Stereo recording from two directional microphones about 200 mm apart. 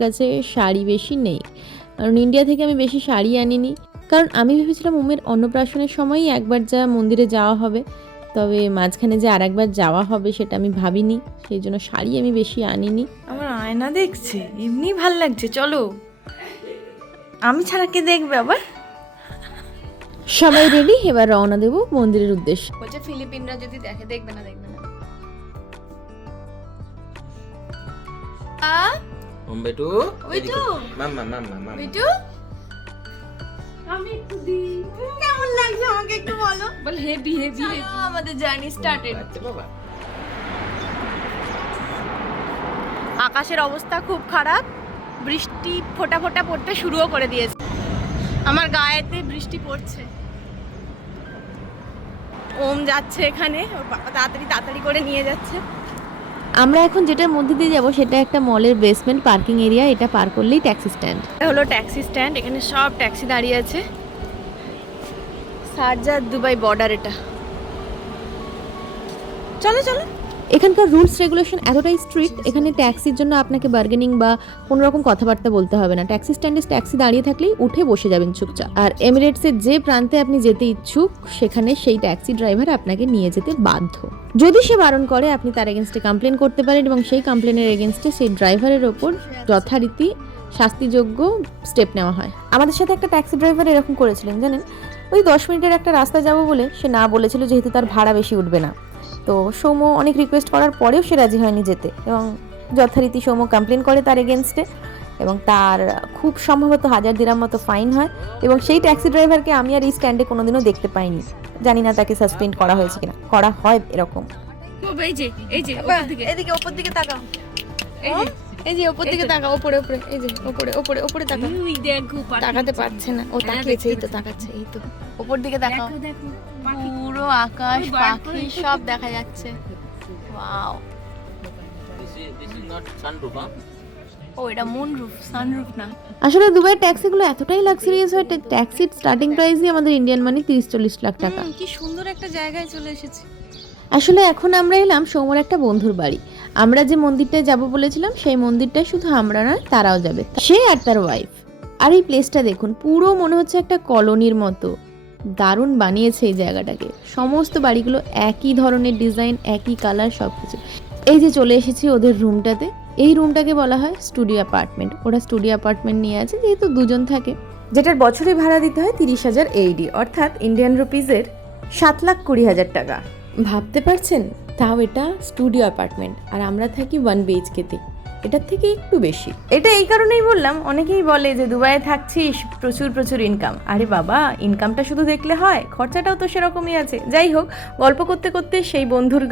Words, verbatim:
কাছে শাড়ি বেশি নেই, কারণ ইন্ডিয়া থেকে আমি বেশি শাড়ি আনিনি, কারণ আমি ভেবেছিলাম উমের অন্নপ্রাশনের সময়ই একবার যা মন্দিরে যাওয়া হবে, তবে মাঝখানে যে আর একবার যাওয়া হবে সেটা আমি ভাবিনি, সেই জন্য শাড়ি আমি বেশি আনিনি। আমার আয়না দেখছে, এমনি ভাল লাগছে, চলো। আমি ছাড়া কে দেখবে আবার? সবাই রেডি, এবার রওনা দেবো মন্দিরের উদ্দেশ্যে। বলছে ফিলিপিনরা যদি দেখে, দেখবে না দেখবে না। বেটু বেটু মাম্মা মাম্মা মাম্মা বেটু আমি একটু দি, কেমন লাগছে আমাকে একটু বলো। বল হেভি হেভি হেভি। আমাদের জার্নি স্টার্টেড। আচ্ছা বাবা, আকাশের অবস্থা খুব খারাপ, বৃষ্টি ফোঁটা ফোঁটা পড়তে শুরুও করে দিয়েছে। আমার গায়েতে বৃষ্টি পড়ছে। ওম যাচ্ছে এখানে, ওর বাবা তাড়াতাড়ি তাড়াতাড়ি করে নিয়ে যাচ্ছে। আমরা এখন যেটার মধ্যে দিয়ে যাবো সেটা একটা মলের বেসমেন্ট পার্কিং এরিয়া, এটা পার করলেই ট্যাক্সি স্ট্যান্ড। এটা হলো ট্যাক্সি স্ট্যান্ড, এখানে সব ট্যাক্সি দাঁড়িয়ে আছে। শারজাহ দুবাই বর্ডার এটা। চলো চলো। এখানকার রুলস রেগুলেশন এতটাই স্ট্রিক্ট, এখানে ট্যাক্সির জন্য আপনাকে বার্গেনিং বা কোনো রকম কথাবার্তা বলতে হবে না। ট্যাক্সি স্ট্যান্ডে ট্যাক্সি দাঁড়িয়ে থাকলেই উঠে বসে যাবেন চুপচাপ। আর এমিরেটসের যে প্রান্তে আপনি যেতে ইচ্ছুক সেখানে সেই ট্যাক্সি ড্রাইভার আপনাকে নিয়ে যেতে বাধ্য। যদি সে বারণ করে আপনি তার এগেনস্টে কমপ্লেন করতে পারেন এবং সেই কমপ্লেনের এগেনস্টে সেই ড্রাইভারের ওপর যথারীতি শাস্তিযোগ্য স্টেপ নেওয়া হয়। আমাদের সাথে একটা ট্যাক্সি ড্রাইভার এরকম করেছিলেন জানেন, ওই দশ মিনিটের একটা রাস্তা যাবো বলে সে না বলেছিল, যেহেতু তার ভাড়া বেশি উঠবে না। তো সৌম্য অনেক রিকোয়েস্ট করার পরেও সে রাজি হয়নি যেতে, এবং যথারীতি সৌম্য কমপ্লেন করে তার এগেনস্টে, এবং তার খুব সম্ভবত হাজার দিরাম মতো ফাইন হয়। এবং সেই ট্যাক্সি ড্রাইভারকে আমি আর এই স্ট্যান্ডে কোনোদিনও দেখতে পাইনি, জানি না তাকে সাসপেন্ড করা হয়েছে কিনা। করা হয় এরকম। এই যে এই যে এদিকে উপর দিকে তাকাও, এই যে উপর দিকে তাকাও, উপরে উপরে, এই যে উপরে উপরে উপরে তাকাও। ওই দেখো তাকাতে পারছে না, ও তাকিয়েছে, এই তো তাকাচ্ছে, এই তো উপর দিকে তাকাও, দেখো পুরো আকাশ পাখি সব দেখা যাচ্ছে। Wow, this is not sunroof. ও এটা মুনরুফ, সানরুফ না। আসলে দুবাইয়ের ট্যাক্সিগুলো এতটাই লাক্সারিয়াস হয়, ট্যাক্সির স্টার্টিং প্রাইসই আমাদের ইন্ডিয়ান মানি তিরিশ চল্লিশ লাখ টাকা। কি সুন্দর একটা জায়গায় চলে এসেছি। আসলে এখন আমরা এলাম সৌম্যর একটা বন্ধুর বাড়ি। আমরা যে মন্দিরটায় যাব বলেছিলাম সেই মন্দিরটায় শুধু আমরা নয়, তারাও যাবে, সে আর তার ওয়াইফ। আর এই প্লেসটা দেখুন, পুরো মনে হচ্ছে একটা কলোনির মতো। দারুণ বানিয়েছে এই জায়গাটাকে। সমস্ত বাড়িগুলো একই ধরনের ডিজাইন, একই কালার, সব কিছু। এই যে চলে এসেছি ওদের রুমটাতে। এই রুমটাকে বলা হয় স্টুডিও অ্যাপার্টমেন্ট। ওরা স্টুডিও অ্যাপার্টমেন্ট নিয়ে আছে, যেহেতু দুজন থাকে, যেটার বছরে ভাড়া দিতে হয় তিরিশ হাজার এইডি, অর্থাৎ ইন্ডিয়ান রুপিজের সাত লাখ কুড়ি হাজার টাকা। ভাবতে পারছেন? তাও এটা স্টুডিও অ্যাপার্টমেন্ট, আর আমরা থাকি ওয়ান বিএইচকেতে, এটার থেকে একটু বেশি। এটা এই কারণেই বললাম, অনেকেই বলে যে দুবাইয়ে থাকছিস প্রচুর প্রচুর ইনকাম। আরে বাবা, ইনকামটা শুধু দেখলে হয়, খরচাটাও তো সেরকমই আছে। যাই হোক, গল্প করতে করতে সেই বন্ধুর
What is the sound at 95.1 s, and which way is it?
Speech, 25° right (ahead or behind).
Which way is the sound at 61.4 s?
10° left (ahead or behind).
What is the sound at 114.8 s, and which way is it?
Speech, 55° right (ahead or behind).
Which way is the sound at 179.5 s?
15° right (ahead or behind).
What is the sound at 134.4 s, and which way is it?
A woman's voice, 10° left (ahead or behind).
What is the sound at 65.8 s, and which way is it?
Speech, 15° left (ahead or behind).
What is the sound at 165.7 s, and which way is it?
A woman's voice, 25° right (ahead or behind).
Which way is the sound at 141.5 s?
Centre (ahead or behind).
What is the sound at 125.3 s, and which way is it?
A woman's voice, 5° left (ahead or behind).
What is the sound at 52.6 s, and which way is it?
A woman's voice, 5° right (ahead or behind).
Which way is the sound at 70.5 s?
30° right (ahead or behind).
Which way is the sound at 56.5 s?
30° right (ahead or behind).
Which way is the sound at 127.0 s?
5° left (ahead or behind).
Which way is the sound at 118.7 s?
25° left (ahead or behind).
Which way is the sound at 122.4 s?
25° left (ahead or behind).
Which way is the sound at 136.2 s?
20° right (ahead or behind).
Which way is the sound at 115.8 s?
5° left (ahead or behind).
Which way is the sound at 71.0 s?
30° right (ahead or behind).